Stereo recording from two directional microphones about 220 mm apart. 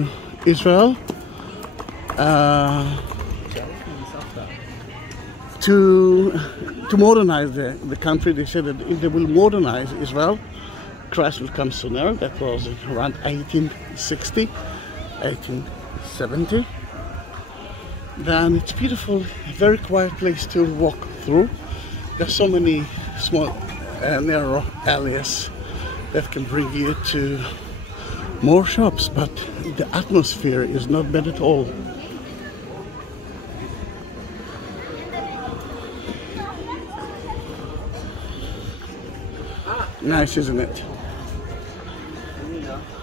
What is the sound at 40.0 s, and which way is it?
Speech, 25° left (ahead or behind).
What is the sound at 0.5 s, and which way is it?
Speech, 30° left (ahead or behind).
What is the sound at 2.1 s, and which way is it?
Speech, 30° left (ahead or behind).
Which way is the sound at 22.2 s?
35° left (ahead or behind).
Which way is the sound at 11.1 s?
30° left (ahead or behind).